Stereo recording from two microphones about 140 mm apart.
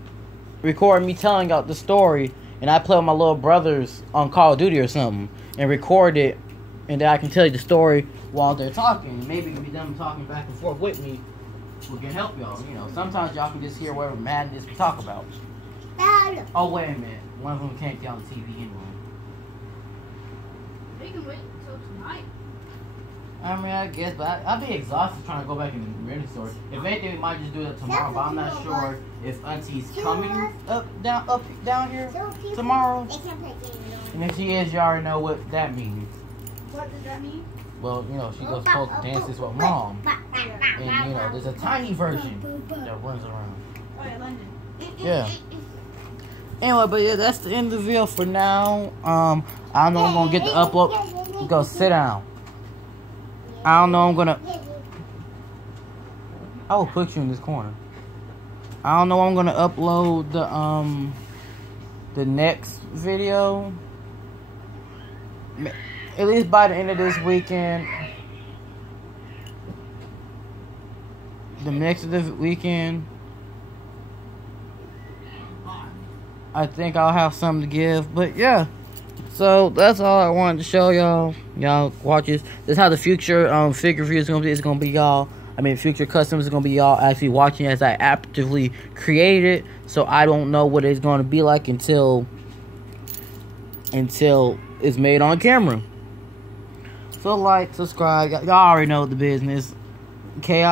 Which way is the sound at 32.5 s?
5° left (ahead or behind).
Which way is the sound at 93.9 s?
50° right (ahead or behind).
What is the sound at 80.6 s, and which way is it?
Speech, centre (ahead or behind).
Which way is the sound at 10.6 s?
50° left (ahead or behind).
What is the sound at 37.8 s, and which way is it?
Speech, 35° right (ahead or behind).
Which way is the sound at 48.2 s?
35° right (ahead or behind).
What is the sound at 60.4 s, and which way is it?
Speech, 5° right (ahead or behind).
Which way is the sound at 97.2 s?
20° right (ahead or behind).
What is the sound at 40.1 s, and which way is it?
Speech, 85° right.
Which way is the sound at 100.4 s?
20° right (ahead or behind).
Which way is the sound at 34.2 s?
30° right (ahead or behind).